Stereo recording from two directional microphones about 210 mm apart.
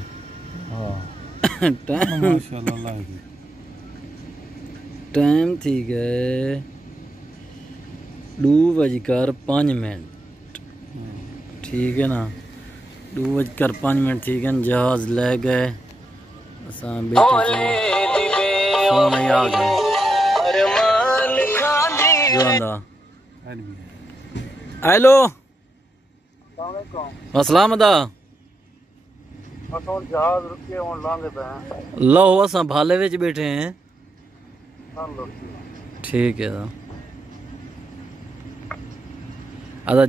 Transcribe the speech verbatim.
माशाल्लाह टाइम थी गए दो बजकर पाँच मिनट ठीक है ना दो बजकर पाँच मिनट ठीक है जहाज ले गए असा बेटे सोने आ गए हेलो अस्सलाम दा जहाज रुके लो असा भाले विच बैठे हैं ठीक है अदा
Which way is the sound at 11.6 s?
5° left (ahead or behind).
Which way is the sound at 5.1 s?
5° left (ahead or behind).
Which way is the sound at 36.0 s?
5° right (ahead or behind).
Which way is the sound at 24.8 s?
10° left (ahead or behind).